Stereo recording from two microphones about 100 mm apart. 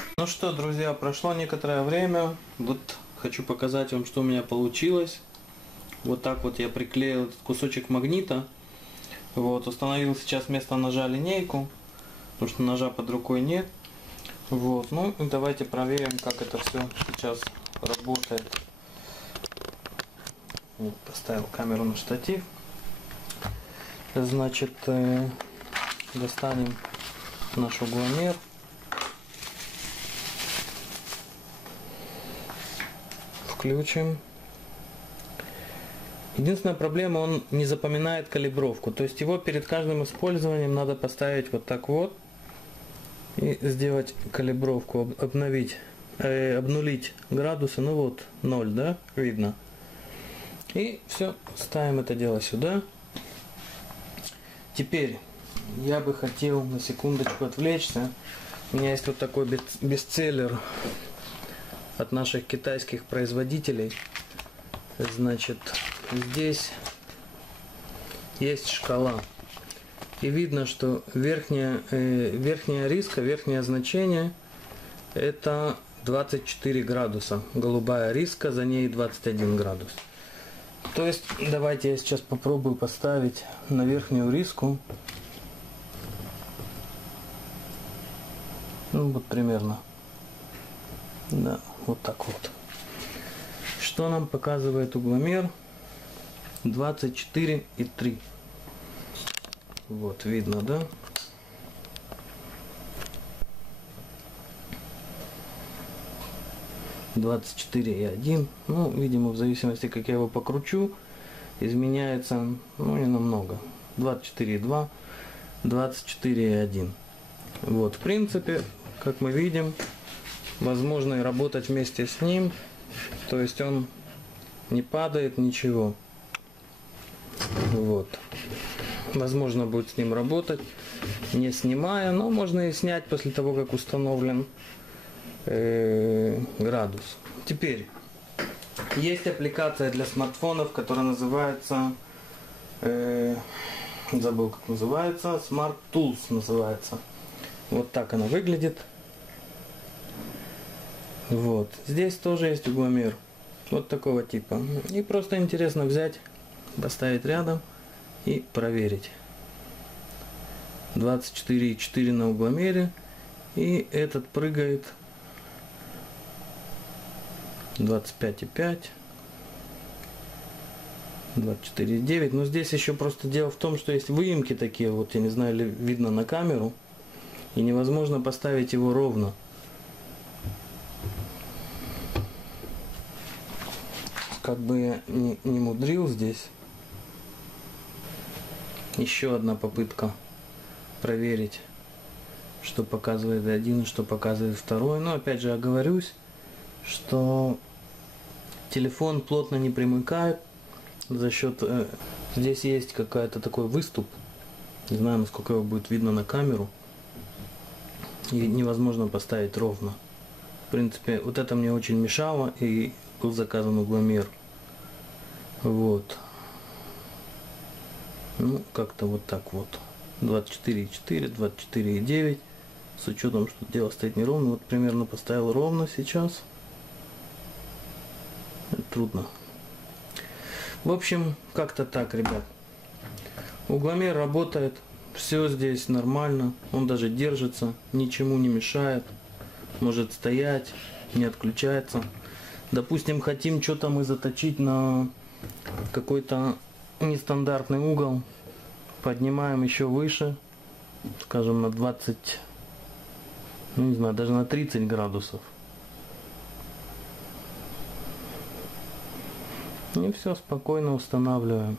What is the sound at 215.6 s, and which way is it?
Speech, 5° right (ahead or behind).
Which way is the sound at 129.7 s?
10° left (ahead or behind).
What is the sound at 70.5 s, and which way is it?
Speech, 10° left (ahead or behind).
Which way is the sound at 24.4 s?
10° left (ahead or behind).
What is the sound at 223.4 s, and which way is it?
Speech, 15° right (ahead or behind).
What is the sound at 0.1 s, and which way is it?
Speech, centre (ahead or behind).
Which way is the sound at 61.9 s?
10° left (ahead or behind).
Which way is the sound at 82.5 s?
40° right (ahead or behind).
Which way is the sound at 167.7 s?
Centre (ahead or behind).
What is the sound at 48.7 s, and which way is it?
Speech, 10° left (ahead or behind).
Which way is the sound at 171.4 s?
5° right (ahead or behind).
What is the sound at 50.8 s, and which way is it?
Speech, 25° left (ahead or behind).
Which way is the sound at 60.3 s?
30° left (ahead or behind).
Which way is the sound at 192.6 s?
5° right (ahead or behind).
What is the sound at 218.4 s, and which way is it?
Speech, 5° right (ahead or behind).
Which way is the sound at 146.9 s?
35° right (ahead or behind).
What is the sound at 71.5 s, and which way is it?
Speech, 10° left (ahead or behind).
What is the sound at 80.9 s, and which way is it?
Speech, 10° left (ahead or behind).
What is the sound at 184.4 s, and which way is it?
Speech, 25° left (ahead or behind).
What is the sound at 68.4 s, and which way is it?
Speech, 5° left (ahead or behind).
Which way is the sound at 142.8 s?
15° right (ahead or behind).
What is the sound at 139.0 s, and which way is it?
Speech, 5° left (ahead or behind).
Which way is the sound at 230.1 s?
5° right (ahead or behind).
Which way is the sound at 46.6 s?
20° left (ahead or behind).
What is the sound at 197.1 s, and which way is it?
Speech, 15° right (ahead or behind).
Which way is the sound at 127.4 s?
5° right (ahead or behind).